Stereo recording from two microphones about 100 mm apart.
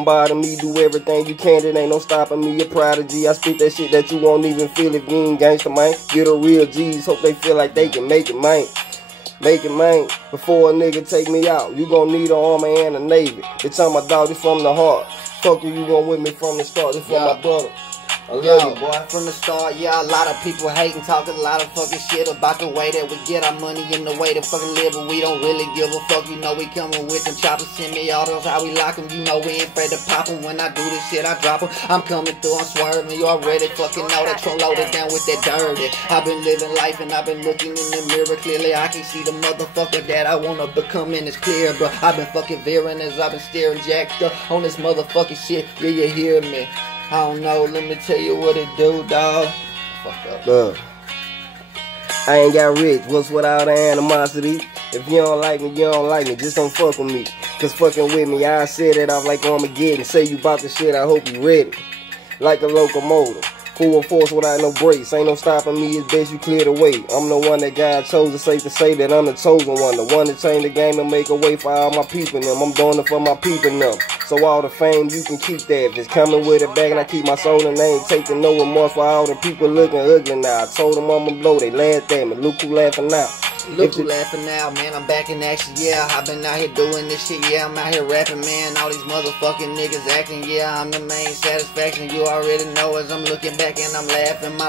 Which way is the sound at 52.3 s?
35° left (ahead or behind).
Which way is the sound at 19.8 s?
50° left (ahead or behind).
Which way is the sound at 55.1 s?
35° left (ahead or behind).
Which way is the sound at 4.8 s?
30° left (ahead or behind).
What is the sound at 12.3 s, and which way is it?
Music, 25° left (ahead or behind).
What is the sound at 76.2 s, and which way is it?
Music, 20° right (ahead or behind).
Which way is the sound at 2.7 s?
35° left (ahead or behind).